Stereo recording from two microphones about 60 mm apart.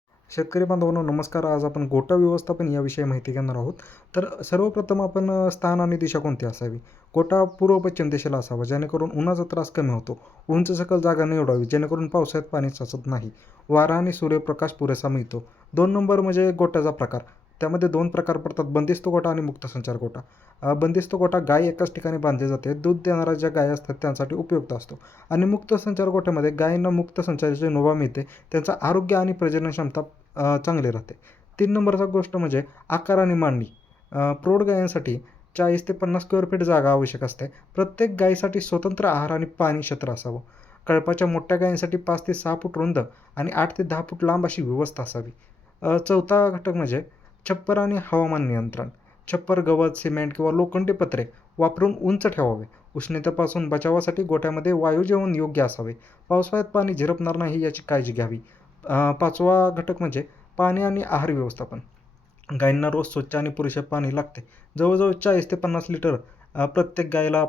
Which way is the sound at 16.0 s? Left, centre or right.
Left.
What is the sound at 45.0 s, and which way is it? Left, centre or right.
Speech, left.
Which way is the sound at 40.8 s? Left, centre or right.
Left.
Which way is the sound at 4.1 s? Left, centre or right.
Left.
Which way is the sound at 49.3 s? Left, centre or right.
Left.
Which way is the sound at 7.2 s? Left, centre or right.
Left.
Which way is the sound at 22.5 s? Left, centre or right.
Left.